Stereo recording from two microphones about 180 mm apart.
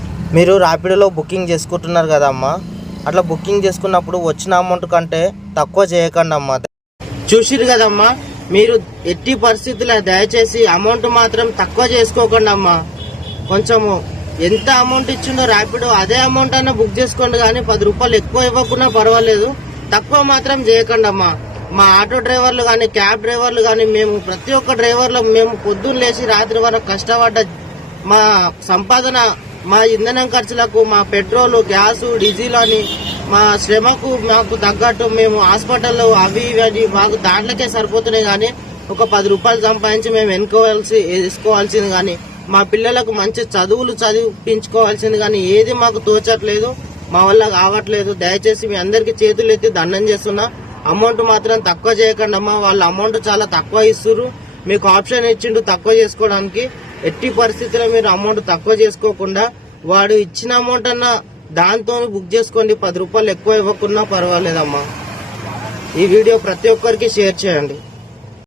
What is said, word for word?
మీరు ర్యాపిడోలో బుకింగ్ చేసుకుంటున్నారు కదమ్మా, అట్లా బుకింగ్ చేసుకున్నప్పుడు వచ్చిన అమౌంట్ కంటే తక్కువ చేయకండి అమ్మా. చూసిరు కదమ్మా, మీరు ఎట్టి పరిస్థితుల్లో దయచేసి అమౌంట్ మాత్రం తక్కువ చేసుకోకండి అమ్మా. కొంచెము ఎంత అమౌంట్ ఇచ్చిండో ర్యాపిడో అదే అమౌంట్ అన్న బుక్ చేసుకోండి, కానీ పది రూపాయలు ఎక్కువ ఇవ్వకున్నా పర్వాలేదు, తక్కువ మాత్రం చేయకండి అమ్మా. మా ఆటో డ్రైవర్లు కానీ క్యాబ్ డ్రైవర్లు కానీ మేము ప్రతి ఒక్క డ్రైవర్లు మేము పొద్దున్న లేచి రాత్రి వరకు కష్టపడ్డ మా సంపాదన, మా ఇంధనం ఖర్చులకు, మా పెట్రోలు గ్యాసు డీజిల్ అని మా శ్రమకు మాకు తగ్గట్టు మేము హాస్పిటల్లో అవి ఇవి అని మాకు దాంట్లోకే సరిపోతున్నాయి. కానీ ఒక పది రూపాయలు సంపాదించి మేము ఎన్నుకోవాల్సి వేసుకోవాల్సింది కానీ మా పిల్లలకు మంచి చదువులు చదివించుకోవాల్సింది కానీ ఏది మాకు తోచట్లేదు, మా వల్ల కావట్లేదు. దయచేసి మీ అందరికి చేతులు ఎత్తి దండం చేస్తున్నా, అమౌంట్ మాత్రం తక్కువ చేయకండి అమ్మా. వాళ్ళ అమౌంట్ చాలా తక్కువ ఇస్తున్నారు, మీకు ఆప్షన్ ఇచ్చిండు తక్కువ చేసుకోవడానికి. ఎట్టి పరిస్థితుల్లో మీరు అమౌంట్ తక్కువ చేసుకోకుండా వాడు ఇచ్చిన అమౌంట్ అన్న దాంతో బుక్ చేసుకోండి, పది రూపాయలు ఎక్కువ ఇవ్వకున్నా పర్వాలేదమ్మా. ఈ వీడియో ప్రతి ఒక్కరికి షేర్ చేయండి.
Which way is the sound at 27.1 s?
55° right (ahead or behind).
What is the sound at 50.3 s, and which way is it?
A man's voice, 50° right (ahead or behind).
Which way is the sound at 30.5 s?
55° right (ahead or behind).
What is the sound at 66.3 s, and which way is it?
A man's voice, 50° right (ahead or behind).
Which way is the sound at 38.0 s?
5° right (ahead or behind).